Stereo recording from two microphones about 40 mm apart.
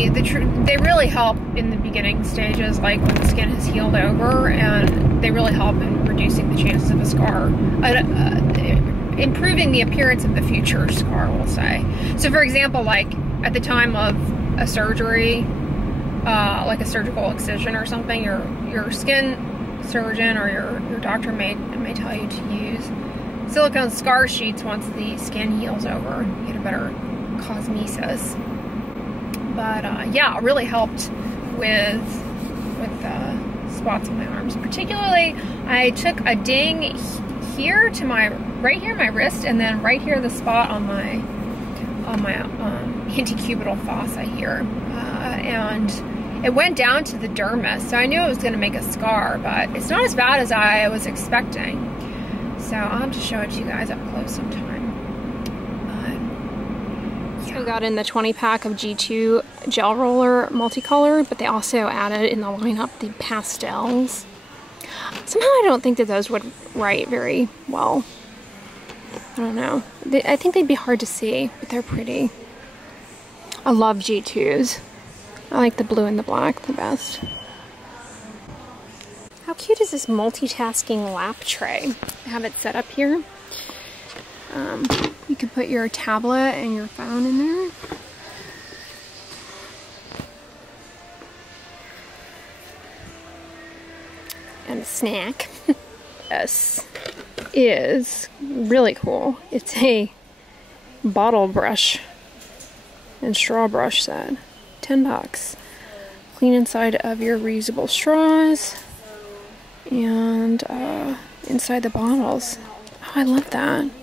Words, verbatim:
The tr they really help in the beginning stages, like when the skin has healed over, and they really help in reducing the chances of a scar, uh, uh, improving the appearance of the future scar, we'll say. So for example, like at the time of a surgery, uh, like a surgical excision or something, your your skin surgeon or your, your doctor may, may tell you to use silicone scar sheets once the skin heals over. You get a better cosmesis. But uh, yeah, it really helped with with uh, spots on my arms. Particularly, I took a ding here to my right here, my wrist, and then right here, the spot on my on my um, antecubital fossa here, uh, and it went down to the dermis. So I knew it was going to make a scar, but it's not as bad as I was expecting. So I'll have to show it to you guys up close sometime. I got in the twenty pack of G two Gel Roller Multicolor, but they also added in the lineup the pastels. Somehow I don't think that those would write very well. I don't know. They, I think they'd be hard to see, but they're pretty. I love G twos. I like the blue and the black the best. How cute is this multitasking lap tray? I have it set up here. Um, you could put your tablet and your phone in there. And a snack. This is really cool. It's a bottle brush and straw brush set. ten bucks. Clean inside of your reusable straws and uh, inside the bottles. Oh, I love that.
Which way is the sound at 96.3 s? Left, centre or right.
Centre.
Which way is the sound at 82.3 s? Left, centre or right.
Centre.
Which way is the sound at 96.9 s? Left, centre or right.
Centre.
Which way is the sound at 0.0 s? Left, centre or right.
Centre.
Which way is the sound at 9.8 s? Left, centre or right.
Centre.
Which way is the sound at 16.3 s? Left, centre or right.
Centre.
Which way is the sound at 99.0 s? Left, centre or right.
Centre.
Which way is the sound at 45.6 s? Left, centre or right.
Centre.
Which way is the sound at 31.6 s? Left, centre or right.
Right.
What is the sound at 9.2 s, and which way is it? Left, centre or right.
Speech, centre.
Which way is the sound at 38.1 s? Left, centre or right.
Centre.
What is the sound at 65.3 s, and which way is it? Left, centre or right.
Speech, centre.